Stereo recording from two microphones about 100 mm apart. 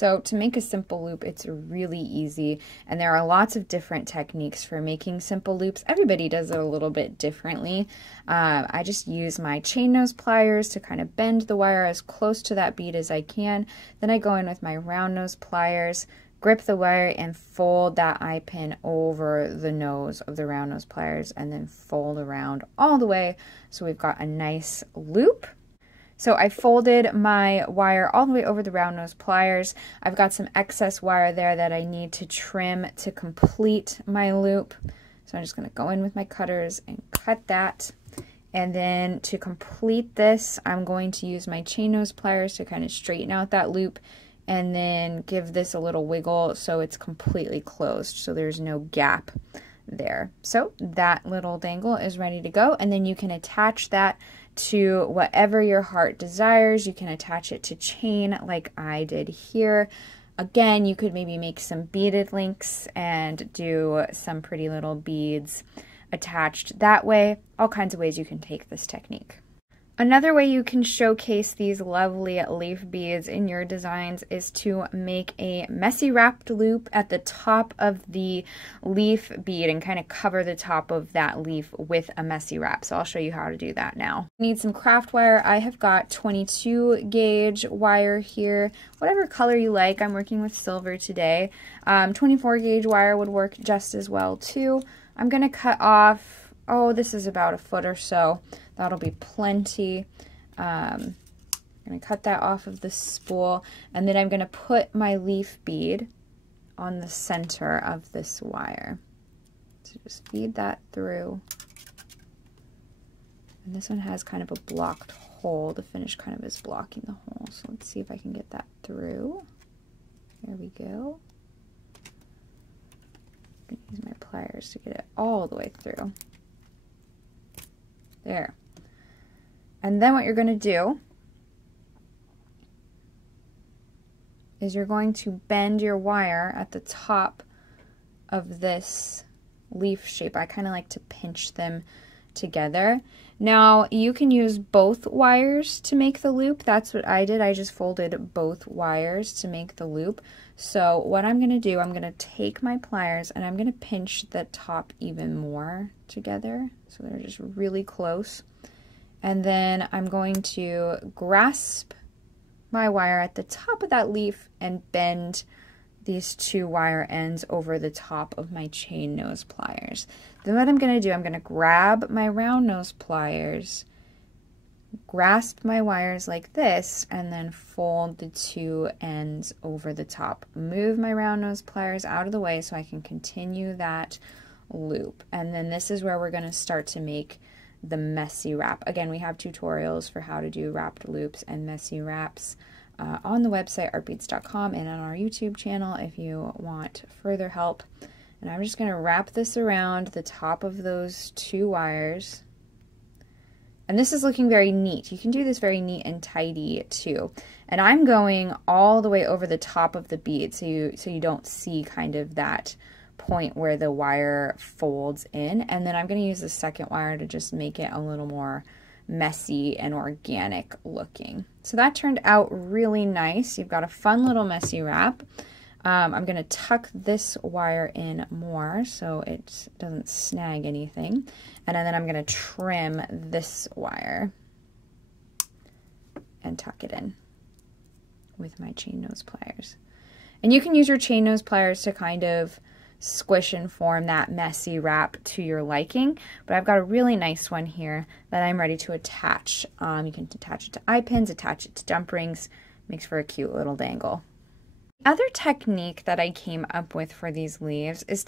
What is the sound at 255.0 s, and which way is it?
Speech, 5° right (ahead or behind).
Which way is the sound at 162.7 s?
30° right (ahead or behind).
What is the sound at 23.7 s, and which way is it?
A woman's voice, 40° right (ahead or behind).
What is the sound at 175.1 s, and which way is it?
A woman's voice, 35° right (ahead or behind).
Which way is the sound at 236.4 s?
40° right (ahead or behind).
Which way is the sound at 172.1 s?
35° right (ahead or behind).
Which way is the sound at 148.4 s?
50° right (ahead or behind).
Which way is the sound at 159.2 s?
50° right (ahead or behind).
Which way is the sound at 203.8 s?
40° right (ahead or behind).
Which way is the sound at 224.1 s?
50° right (ahead or behind).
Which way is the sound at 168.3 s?
55° right (ahead or behind).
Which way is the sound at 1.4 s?
35° right (ahead or behind).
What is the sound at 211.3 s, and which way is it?
Speech, 35° right (ahead or behind).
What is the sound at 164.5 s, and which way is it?
A woman's voice, 35° right (ahead or behind).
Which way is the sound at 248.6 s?
35° right (ahead or behind).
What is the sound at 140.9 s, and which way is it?
Speech, 35° right (ahead or behind).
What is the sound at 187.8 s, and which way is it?
Speech, 35° right (ahead or behind).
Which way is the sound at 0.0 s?
45° right (ahead or behind).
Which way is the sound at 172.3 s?
60° right (ahead or behind).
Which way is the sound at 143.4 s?
70° right (ahead or behind).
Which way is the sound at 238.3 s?
45° right (ahead or behind).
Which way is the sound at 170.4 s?
30° right (ahead or behind).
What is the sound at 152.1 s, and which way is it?
Speech, 30° right (ahead or behind).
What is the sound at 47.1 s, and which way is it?
A woman's voice, 45° right (ahead or behind).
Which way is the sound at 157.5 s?
35° right (ahead or behind).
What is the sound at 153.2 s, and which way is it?
Speech, 50° right (ahead or behind).